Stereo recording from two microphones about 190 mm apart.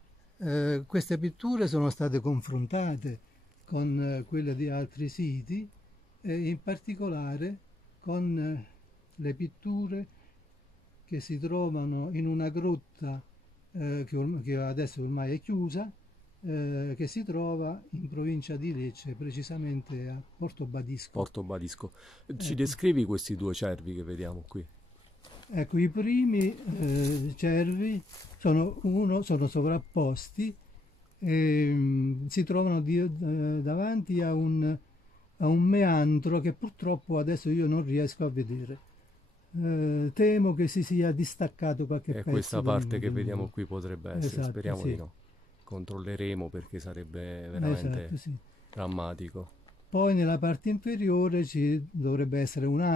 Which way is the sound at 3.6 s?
55° left (ahead or behind).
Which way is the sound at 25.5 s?
45° left (ahead or behind).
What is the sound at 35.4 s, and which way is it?
Speech, 50° left (ahead or behind).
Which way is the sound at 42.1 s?
Centre (ahead or behind).